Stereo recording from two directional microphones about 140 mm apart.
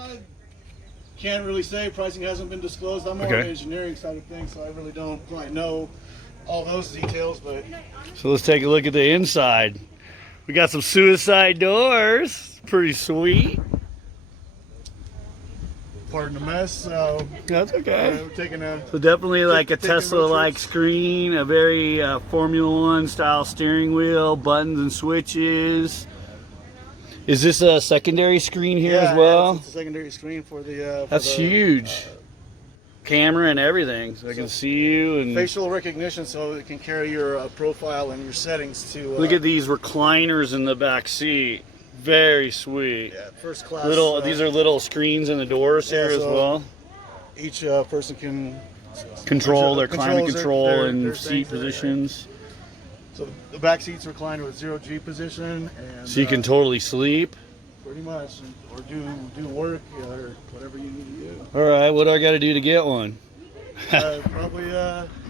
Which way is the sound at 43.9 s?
25° right (ahead or behind).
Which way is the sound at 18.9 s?
15° right (ahead or behind).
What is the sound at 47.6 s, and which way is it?
Speech, 25° right (ahead or behind).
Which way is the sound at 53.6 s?
10° left (ahead or behind).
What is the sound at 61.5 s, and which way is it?
Speech, 40° right (ahead or behind).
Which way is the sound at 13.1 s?
15° right (ahead or behind).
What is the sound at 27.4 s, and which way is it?
Speech, 60° right (ahead or behind).